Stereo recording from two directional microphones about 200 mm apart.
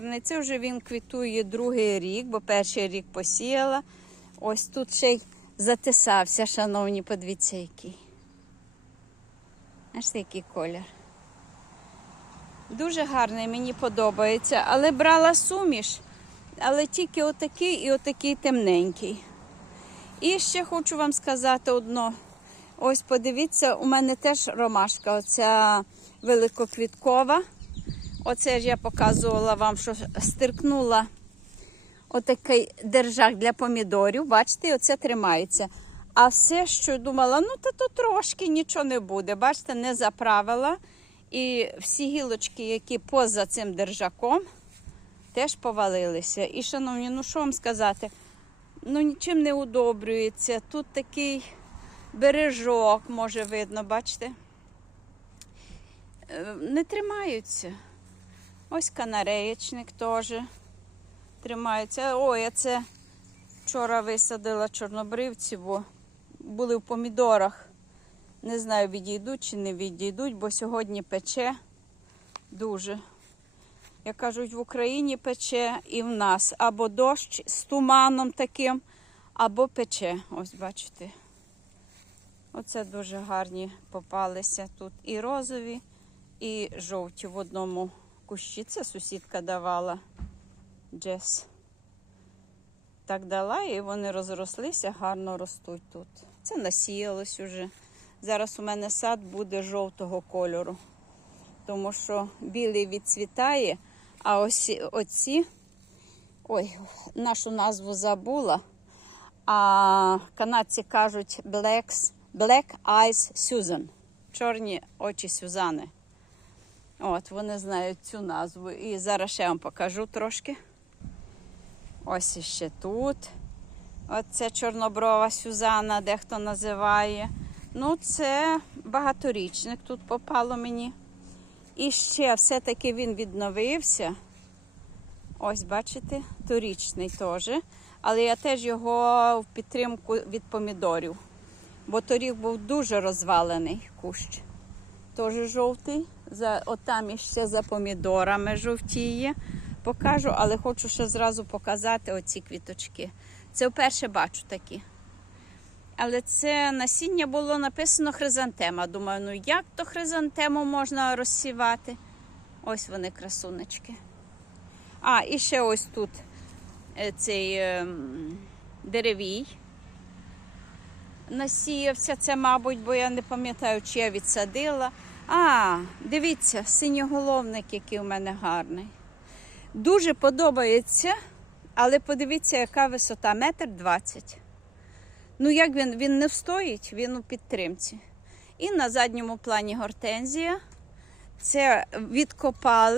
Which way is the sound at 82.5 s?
10° left (ahead or behind).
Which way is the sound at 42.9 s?
5° left (ahead or behind).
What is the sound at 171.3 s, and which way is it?
Speech, centre (ahead or behind).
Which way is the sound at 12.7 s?
Centre (ahead or behind).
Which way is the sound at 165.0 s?
5° left (ahead or behind).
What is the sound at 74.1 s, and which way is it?
Speech, 10° left (ahead or behind).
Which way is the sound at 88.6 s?
5° left (ahead or behind).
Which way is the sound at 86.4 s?
5° left (ahead or behind).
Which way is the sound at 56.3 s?
Centre (ahead or behind).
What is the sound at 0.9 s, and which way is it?
Speech, 5° left (ahead or behind).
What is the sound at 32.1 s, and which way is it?
A woman's voice, 10° left (ahead or behind).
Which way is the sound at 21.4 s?
5° left (ahead or behind).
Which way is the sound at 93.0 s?
5° left (ahead or behind).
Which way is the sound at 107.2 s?
20° left (ahead or behind).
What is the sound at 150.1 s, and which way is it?
Speech, 10° left (ahead or behind).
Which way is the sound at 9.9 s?
5° left (ahead or behind).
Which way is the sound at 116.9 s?
5° left (ahead or behind).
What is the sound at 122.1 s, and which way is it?
Speech, centre (ahead or behind).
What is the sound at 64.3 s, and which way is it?
Speech, centre (ahead or behind).